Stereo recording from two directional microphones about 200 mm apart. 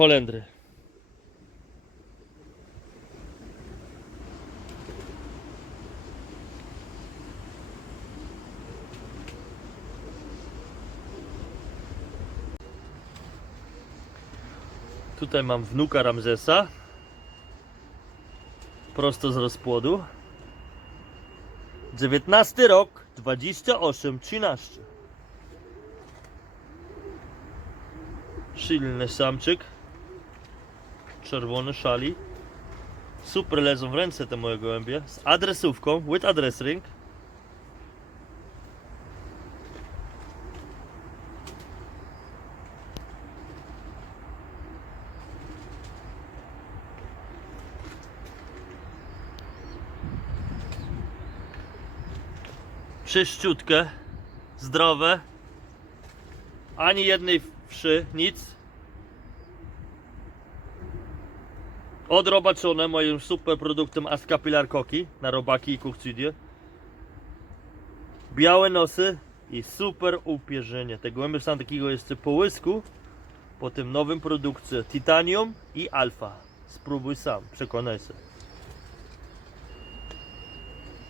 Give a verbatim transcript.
Holendry. Tutaj mam wnuka Ramzesa, prosto z rozpłodu. dziewiętnasty rok, dwadzieścia osiem trzynaście. Silny samczyk, czerwony szali. Super lezą w ręce te moje gołębie, z adresówką, with address ring. Czyściutkie, zdrowe, ani jednej wszy, nic. Odrobaczone moim super produktem Ascapilar Koki na robaki i kokcydie. Białe nosy i super upierzenie. Te gołębie są takiego jeszcze połysku po tym nowym produkcie Titanium i Alfa. Spróbuj sam, przekonaj się.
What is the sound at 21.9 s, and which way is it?
Speech, 15° left (ahead or behind).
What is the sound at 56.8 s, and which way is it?
A man's voice, 10° left (ahead or behind).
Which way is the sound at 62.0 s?
5° left (ahead or behind).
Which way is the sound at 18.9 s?
5° left (ahead or behind).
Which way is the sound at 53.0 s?
Centre (ahead or behind).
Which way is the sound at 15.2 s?
5° left (ahead or behind).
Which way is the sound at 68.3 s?
10° left (ahead or behind).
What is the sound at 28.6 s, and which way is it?
Speech, 5° left (ahead or behind).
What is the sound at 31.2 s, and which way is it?
Speech, centre (ahead or behind).